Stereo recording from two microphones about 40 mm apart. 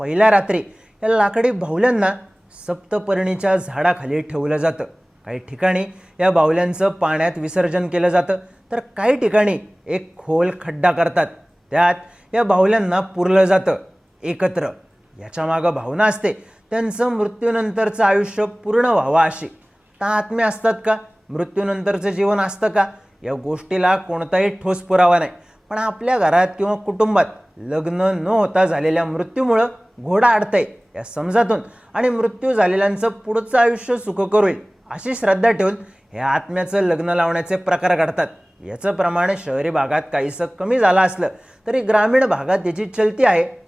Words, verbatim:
पहिल्या रात्री या लाकडी बाहुल्यांना सप्तपर्णीच्या झाडाखाली ठेवलं जातं। काही ठिकाणी या बाहुल्यांचं पाण्यात विसर्जन केलं जातं, तर काही ठिकाणी एक खोल खड्डा करतात, त्यात या बाहुल्यांना पुरलं जातं एकत्र। याच्या मागं भावना असते त्यांचं मृत्यूनंतरचं आयुष्य पूर्ण व्हावं अशी। तर आत्मे असतात का, मृत्यूनंतरचं जीवन असतं का, या गोष्टीला कोणताही ठोस पुरावा नाही। पण आपल्या घरात किंवा कुटुंबात लग्न न होता झालेल्या मृत्यूमुळे घोडा अडतंय या समजातून आणि मृत्यू झालेल्यांचं पुढचं आयुष्य सुखकर होईल अशी श्रद्धा ठेवून हे आत्म्याचं लग्न लावण्याचे प्रकार घडतात। याचं प्रमाण शहरी भागात काहीसं कमी झालं असलं तरी ग्रामीण भागात याची चलती आहे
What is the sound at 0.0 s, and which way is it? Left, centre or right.
Speech, right.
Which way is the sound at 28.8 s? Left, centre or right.
Centre.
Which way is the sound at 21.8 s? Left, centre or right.
Right.